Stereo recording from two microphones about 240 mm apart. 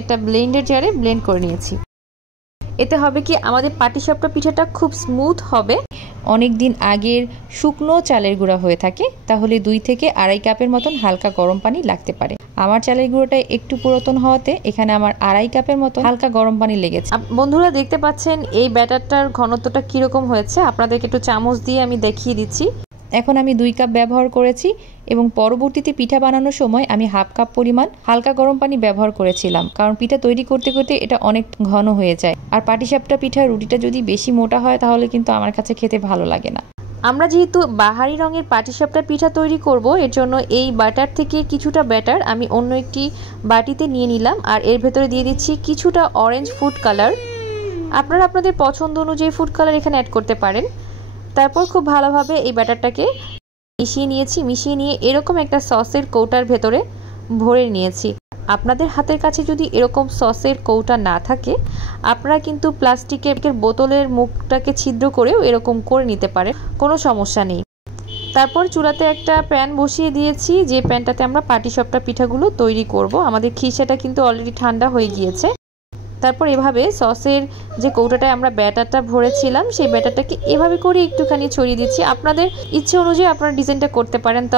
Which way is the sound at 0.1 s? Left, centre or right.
Right.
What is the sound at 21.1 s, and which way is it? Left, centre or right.
A woman's voice, right.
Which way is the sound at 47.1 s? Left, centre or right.
Left.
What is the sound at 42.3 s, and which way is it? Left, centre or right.
Speech, right.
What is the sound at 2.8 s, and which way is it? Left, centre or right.
A woman's voice, right.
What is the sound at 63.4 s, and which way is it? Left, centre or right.
Speech, right.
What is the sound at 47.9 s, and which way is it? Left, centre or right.
Speech, centre.